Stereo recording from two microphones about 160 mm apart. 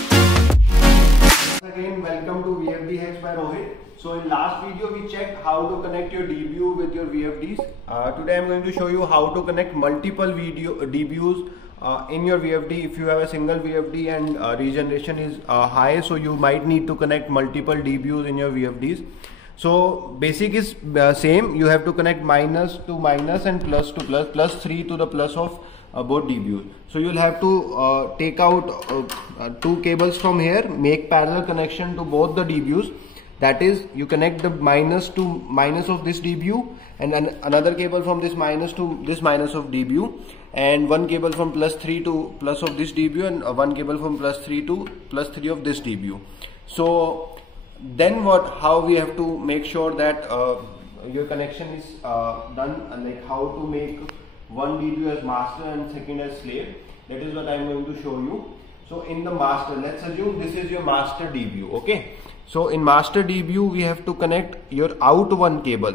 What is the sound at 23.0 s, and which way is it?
A man's voice, 50° left (ahead or behind).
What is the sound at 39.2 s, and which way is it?
A man's voice, 40° left (ahead or behind).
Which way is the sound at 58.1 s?
25° left (ahead or behind).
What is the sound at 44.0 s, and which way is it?
A man's voice, 40° left (ahead or behind).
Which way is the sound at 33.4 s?
85° left.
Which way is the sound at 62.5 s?
35° left (ahead or behind).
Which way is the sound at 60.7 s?
70° left (ahead or behind).